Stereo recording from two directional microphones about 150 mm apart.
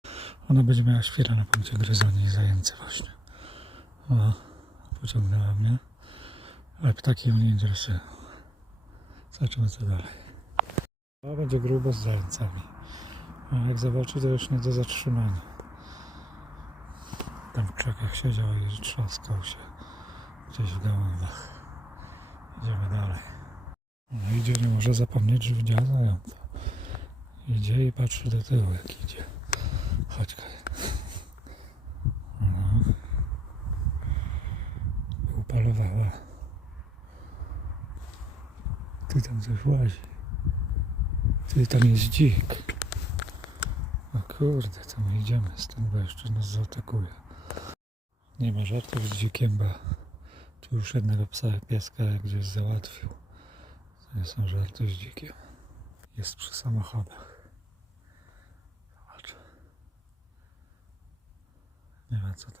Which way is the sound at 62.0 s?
20° right (ahead or behind).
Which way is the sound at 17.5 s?
20° right (ahead or behind).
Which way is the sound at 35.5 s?
70° right (ahead or behind).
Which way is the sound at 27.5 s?
25° right (ahead or behind).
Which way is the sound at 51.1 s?
25° right (ahead or behind).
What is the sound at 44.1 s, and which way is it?
Speech, 30° right (ahead or behind).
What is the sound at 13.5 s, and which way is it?
Speech, 35° right (ahead or behind).